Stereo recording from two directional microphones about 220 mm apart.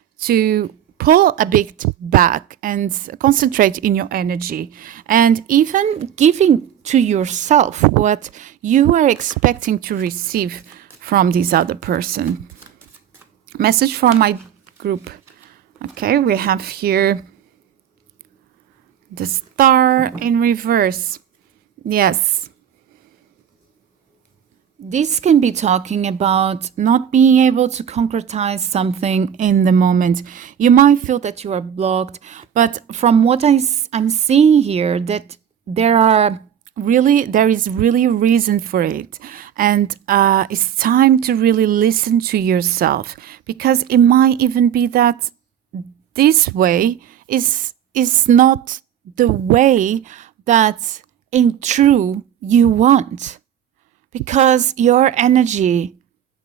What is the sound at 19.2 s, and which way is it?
A woman's voice, 45° right (ahead or behind).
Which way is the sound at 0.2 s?
45° right (ahead or behind).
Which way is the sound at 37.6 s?
40° right (ahead or behind).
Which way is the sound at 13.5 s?
45° right (ahead or behind).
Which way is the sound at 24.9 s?
30° right (ahead or behind).